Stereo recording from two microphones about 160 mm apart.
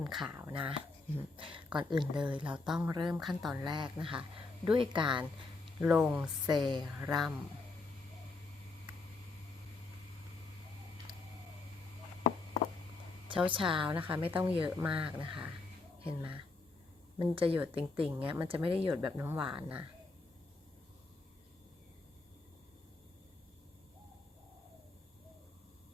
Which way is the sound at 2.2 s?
10° right (ahead or behind).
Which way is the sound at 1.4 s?
35° right (ahead or behind).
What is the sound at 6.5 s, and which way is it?
Speech, 25° right (ahead or behind).